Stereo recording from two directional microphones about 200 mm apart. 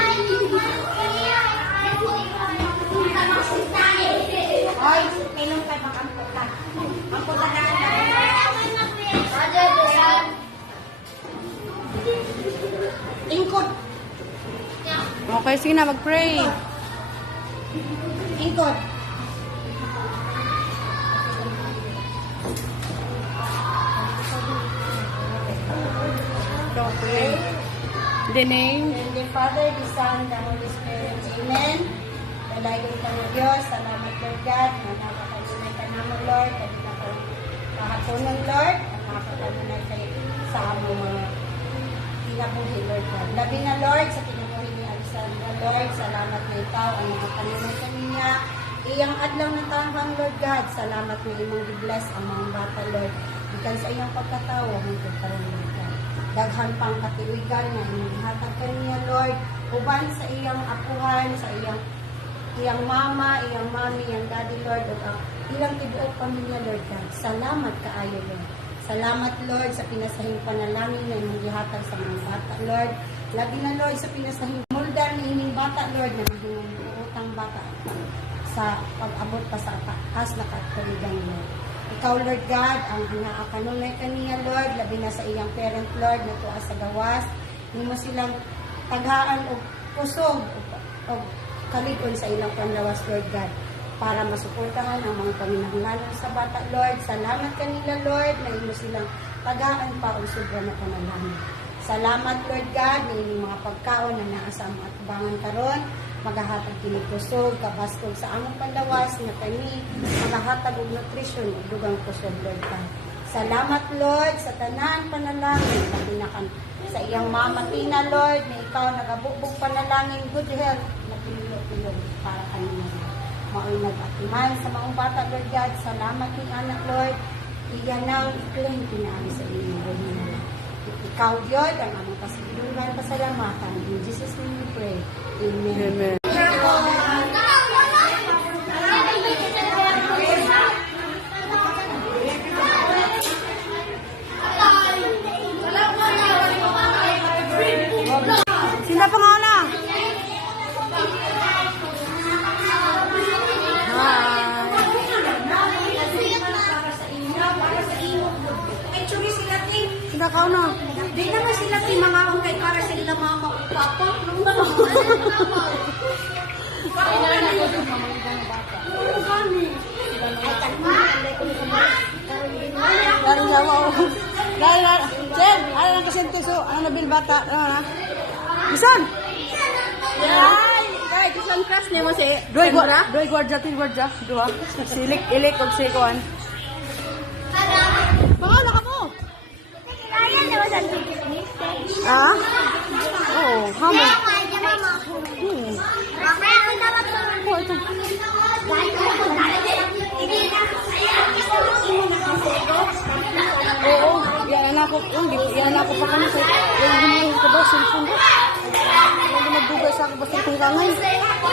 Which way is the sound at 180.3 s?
15° left (ahead or behind).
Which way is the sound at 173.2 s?
20° left (ahead or behind).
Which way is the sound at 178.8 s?
10° left (ahead or behind).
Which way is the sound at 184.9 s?
10° left (ahead or behind).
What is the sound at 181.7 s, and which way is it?
A woman's voice, 15° left (ahead or behind).